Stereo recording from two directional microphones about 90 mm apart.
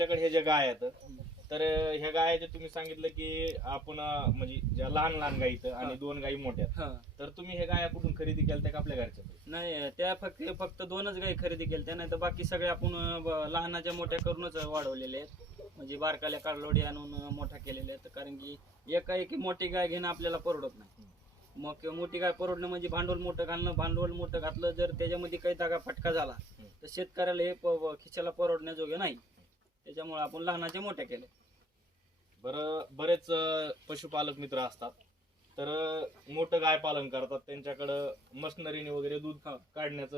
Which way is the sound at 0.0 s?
50° right (ahead or behind).